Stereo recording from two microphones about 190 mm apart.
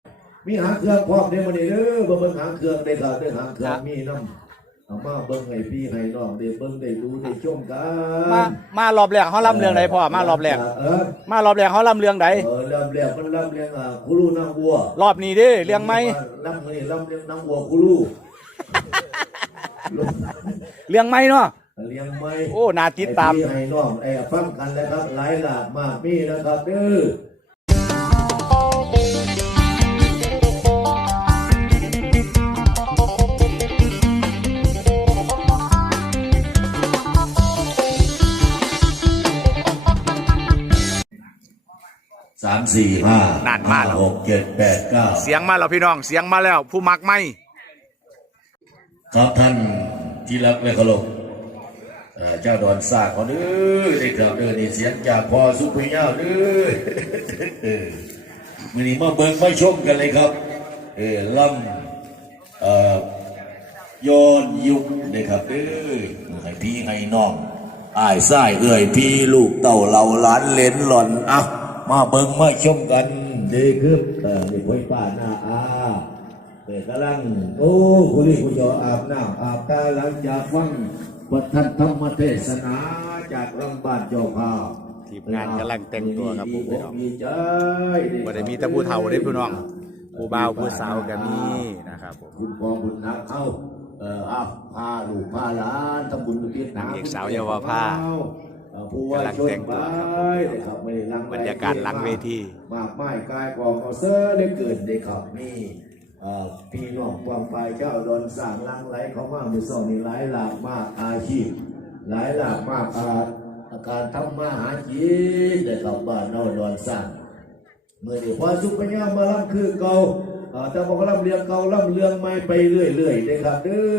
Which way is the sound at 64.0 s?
40° right (ahead or behind).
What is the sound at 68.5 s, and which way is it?
Speech, 45° right (ahead or behind).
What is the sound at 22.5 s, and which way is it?
Speech, 5° right (ahead or behind).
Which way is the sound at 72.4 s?
40° left (ahead or behind).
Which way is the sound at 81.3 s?
60° left (ahead or behind).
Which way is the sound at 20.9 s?
10° right (ahead or behind).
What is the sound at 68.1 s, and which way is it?
A man's voice, 30° right (ahead or behind).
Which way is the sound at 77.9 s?
55° left (ahead or behind).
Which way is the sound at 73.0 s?
55° left (ahead or behind).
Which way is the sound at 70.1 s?
20° right (ahead or behind).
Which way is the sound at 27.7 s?
Centre (ahead or behind).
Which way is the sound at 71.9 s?
20° left (ahead or behind).